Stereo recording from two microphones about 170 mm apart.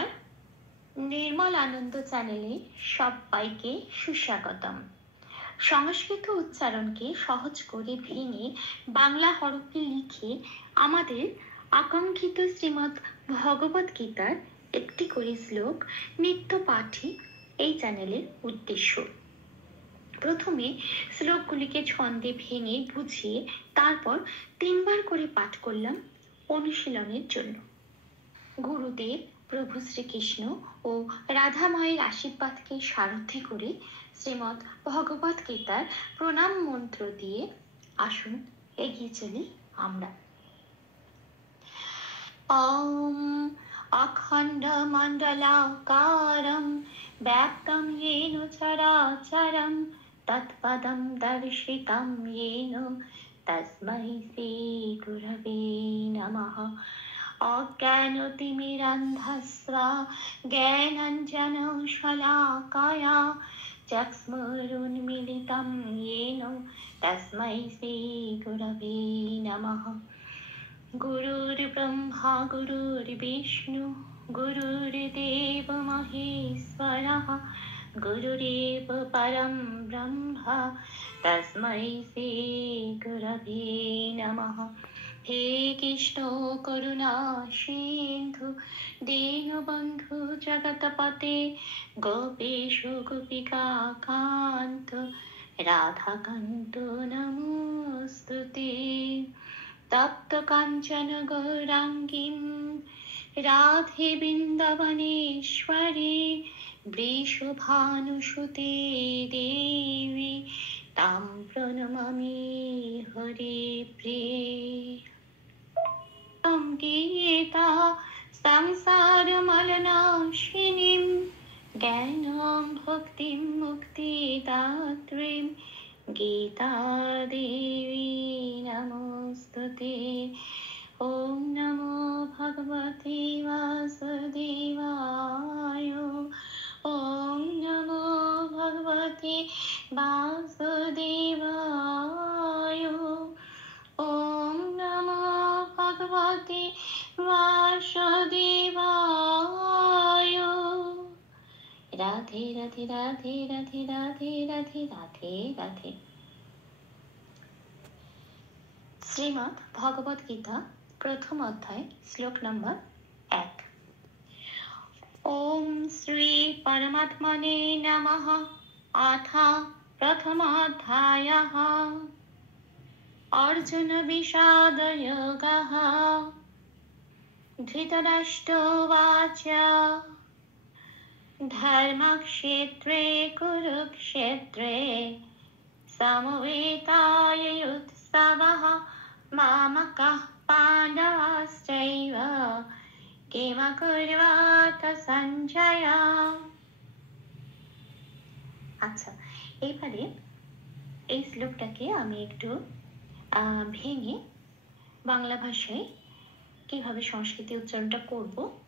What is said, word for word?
নির্মল আনন্দ চ্যানেলে সবাইকে সুস্বাগতম। সংস্কৃত উচ্চারণকে সহজ করে ভেঙে বাংলা হরফে লিখে আমাদের আকাঙ্ক্ষিত শ্রীমদ্ ভগবত গীতার একটি করে শ্লোক নিত্য পাঠই এই চ্যানেলের উদ্দেশ্য। প্রথমে শ্লোকগুলিকে ছন্দে ভেঙে বুঝিয়ে তারপর তিনবার করে পাঠ করলাম অনুশীলনের জন্য। গুরুদেব, প্রভু শ্রীকৃষ্ণ ও রাধা মায়ের আশীর্বাদকে সারথি করে শ্রীমদ্ ভগবত গীতার প্রণাম মন্ত্র দিয়ে আসুন এগিয়ে চলি আমরা। ওম অখণ্ড মণ্ডলাকারম ব্যাপ্তম येन চরাচরম তৎপদম দর্শিতম येन তস্मै শ্রী গুরবে নমঃ। অজ্ঞানতিমিরান্ধস্য জ্ঞানাঞ্জনশলাকায়া চক্ষুरुन्मीलितं येन তস্मै শ্রী গুরবে নমঃ। গুরুর্ব্রহ্মা গুরুর্বিষ্ণু গুরুর্দেব মহেশ্বরঃ গুরুরেব পরম ব্রহ্ম তস্मै শ্রী গুরবে নমঃ। হে কৃষ্ণ করুণা সিন্ধু দীনবন্ধু জগৎপতে গোপেশ গোপিকা কান্ত রাধাকান্ত নমস্তুতে। তপ্ত কাঞ্চন গৌরাঙ্গীং রাধে বৃন্দাবনেশ্বরী বৃষভানুসুতে দেবী তাম প্রণমামি হরি প্রিয়ে। গীতা সংসার মলনাশিনীম জ্ঞানম ভক্তিম মুক্তিদাত্রীম গীতা দেবী নমস্তুতে। ওম নমো ভগবতে বাসুদেবায়। ওম নমো ভগবতে বাসুদেবায়। ওম নমো ভগবতে বাসুদেবায়। রাধে রাধে রাধে রাধে রাধে রাধে রাধে রাধে। শ্রীমদ্ ভগবত গীতা প্রথম অধ্যায় শ্লোক নম্বর এক। ওম শ্রী পরমাত্মনে নমঃ। আথ প্রথমাধ্যায়ঃ অর্জুন বিষাদযোগঃ। ধৃতরাষ্ট্রোবাচ ধর্মক্ষেত্রে কুরুক্ষেত্রে সমবেতায়োৎসবঃ মামকঃ পাণ্ডবাশ্চৈব কিমকুর্ৱাত সঞ্জয়। আচ্ছা, এবারে এই শ্লোকটাকে আমি একটু ভেঙে বাংলা ভাষায় কিভাবে সংস্কৃত উচ্চারণটা করব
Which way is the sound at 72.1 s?
25° right (ahead or behind).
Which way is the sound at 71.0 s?
35° right (ahead or behind).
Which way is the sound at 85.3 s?
35° right (ahead or behind).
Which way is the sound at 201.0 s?
35° right (ahead or behind).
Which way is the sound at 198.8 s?
40° right (ahead or behind).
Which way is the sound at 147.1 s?
30° right (ahead or behind).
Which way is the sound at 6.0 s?
30° right (ahead or behind).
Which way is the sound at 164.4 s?
35° right (ahead or behind).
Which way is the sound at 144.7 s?
20° right (ahead or behind).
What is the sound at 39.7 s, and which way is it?
Speech, 35° right (ahead or behind).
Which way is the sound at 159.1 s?
30° right (ahead or behind).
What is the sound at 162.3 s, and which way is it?
Speech, 35° right (ahead or behind).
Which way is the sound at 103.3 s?
35° right (ahead or behind).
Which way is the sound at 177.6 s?
35° right (ahead or behind).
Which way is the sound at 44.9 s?
30° right (ahead or behind).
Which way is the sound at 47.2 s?
40° right (ahead or behind).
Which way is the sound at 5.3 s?
30° right (ahead or behind).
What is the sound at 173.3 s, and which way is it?
Female singing, 40° right (ahead or behind).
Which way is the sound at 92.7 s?
30° right (ahead or behind).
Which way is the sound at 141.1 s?
30° right (ahead or behind).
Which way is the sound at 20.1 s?
50° right (ahead or behind).